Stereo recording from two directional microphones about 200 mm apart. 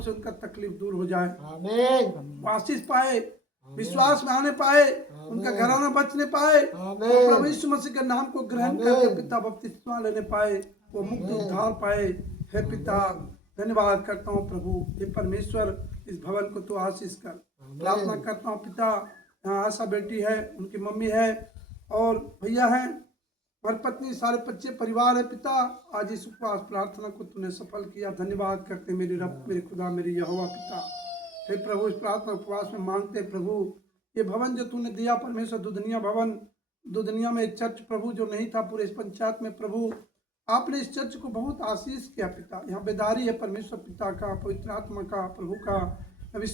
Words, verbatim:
से उनका तकलीफ दूर हो जाए, आमीन। आशीष पाए, विश्वास में आने पाए, उनका घराना बचने पाए, प्रभु यीशु मसीह के नाम को ग्रहण करके पिता बपतिस्मा लेने पाए, वो मुक्ति उद्धार पाए। हे पिता धन्यवाद करता हूँ प्रभु, हे परमेश्वर इस भवन को तो आशीष कर। प्रार्थना करता हूँ पिता, यहाँ आशा बेटी है, उनकी मम्मी है और भैया है और पत्नी, सारे बच्चे परिवार है पिता। आज इस उपवास प्रार्थना को तूने सफल किया, धन्यवाद करते मेरे रब, मेरे खुदा, मेरे यहोवा पिता। हे प्रभु इस प्रार्थना उपवास में मांगते प्रभु, ये भवन जो तूने दिया परमेश्वर, दुधनिया भवन, दुधनिया में एक चर्च प्रभु जो नहीं था पूरे इस पंचायत में प्रभु, आपने इस चर्च को बहुत आशीष किया पिता। यहाँ बेदारी है परमेश्वर पिता का, पवित्र आत्मा का, प्रभु का।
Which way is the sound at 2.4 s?
10° left (ahead or behind).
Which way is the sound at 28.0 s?
10° left (ahead or behind).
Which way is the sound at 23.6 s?
15° left (ahead or behind).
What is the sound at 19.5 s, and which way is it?
Speech, 10° left (ahead or behind).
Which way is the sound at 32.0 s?
10° left (ahead or behind).